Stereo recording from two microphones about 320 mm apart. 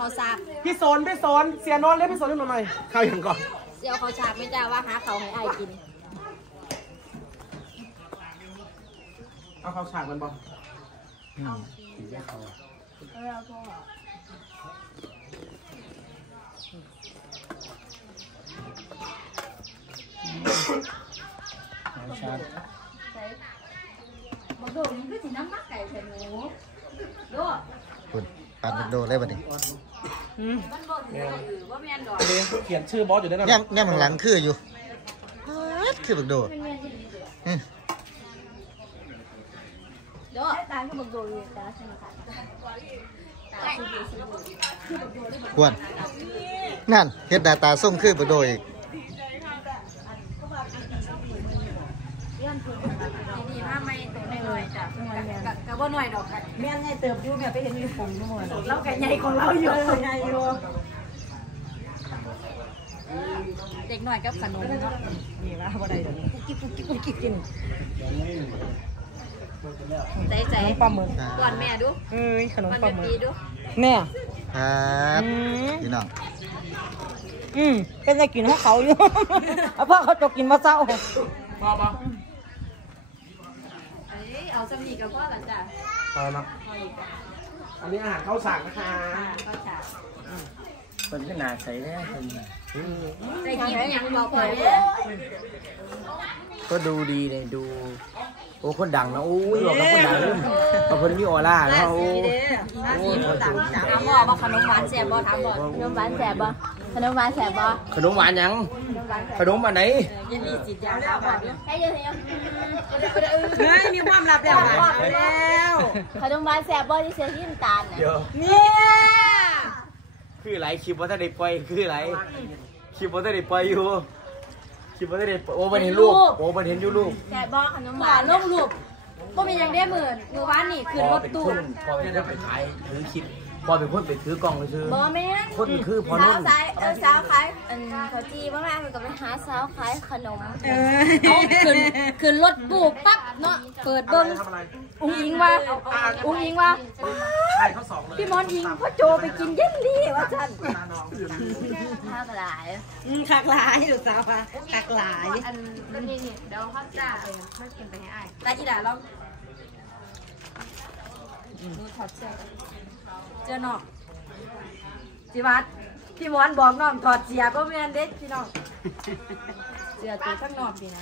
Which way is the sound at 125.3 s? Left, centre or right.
Centre.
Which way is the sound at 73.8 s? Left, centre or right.
Centre.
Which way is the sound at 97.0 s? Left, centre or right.
Centre.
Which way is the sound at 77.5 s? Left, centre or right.
Right.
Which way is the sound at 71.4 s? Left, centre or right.
Left.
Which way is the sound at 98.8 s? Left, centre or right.
Centre.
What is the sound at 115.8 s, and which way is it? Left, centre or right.
A woman's voice, centre.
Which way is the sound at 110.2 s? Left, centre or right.
Left.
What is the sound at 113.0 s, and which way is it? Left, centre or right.
Speech, left.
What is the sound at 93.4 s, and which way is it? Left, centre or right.
A woman's voice, left.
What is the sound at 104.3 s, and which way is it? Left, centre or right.
Speech, centre.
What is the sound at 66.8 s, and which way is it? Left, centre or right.
Speech, right.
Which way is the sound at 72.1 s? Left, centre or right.
Right.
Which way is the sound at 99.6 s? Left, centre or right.
Left.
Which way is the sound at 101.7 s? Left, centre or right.
Left.